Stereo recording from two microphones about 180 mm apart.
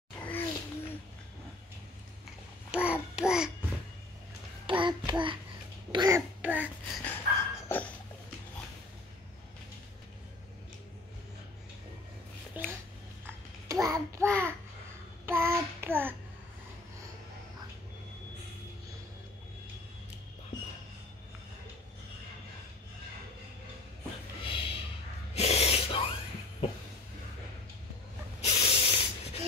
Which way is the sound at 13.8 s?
15° right (ahead or behind).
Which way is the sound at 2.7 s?
5° right (ahead or behind).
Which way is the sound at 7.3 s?
55° right (ahead or behind).